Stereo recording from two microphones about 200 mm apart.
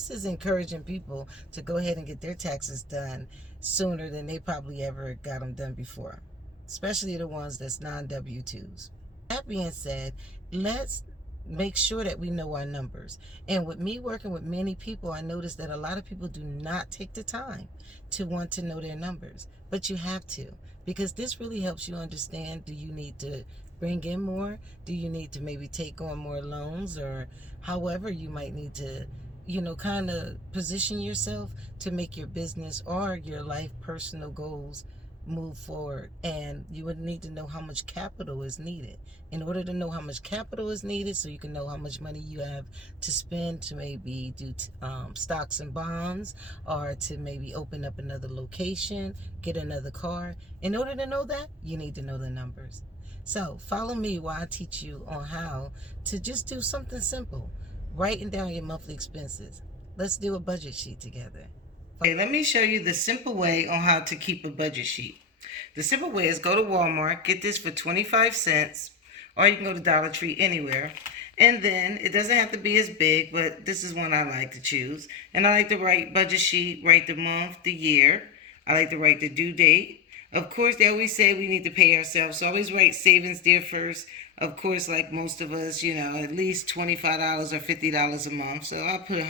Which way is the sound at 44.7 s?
5° right (ahead or behind).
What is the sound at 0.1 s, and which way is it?
Speech, centre (ahead or behind).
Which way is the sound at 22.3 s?
5° right (ahead or behind).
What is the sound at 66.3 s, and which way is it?
Speech, 60° right (ahead or behind).